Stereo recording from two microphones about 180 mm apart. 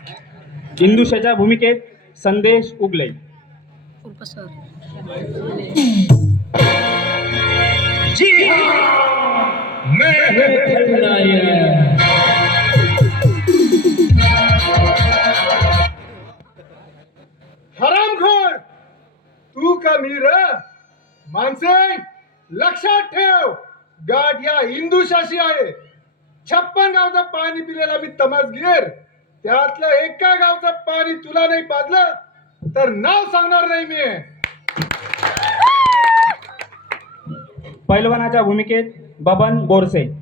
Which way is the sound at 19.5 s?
55° left (ahead or behind).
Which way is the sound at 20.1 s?
55° left (ahead or behind).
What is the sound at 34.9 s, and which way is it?
Applause, 50° left (ahead or behind).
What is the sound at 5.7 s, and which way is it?
Music, 60° left (ahead or behind).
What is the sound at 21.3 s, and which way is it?
A man's voice, 50° left (ahead or behind).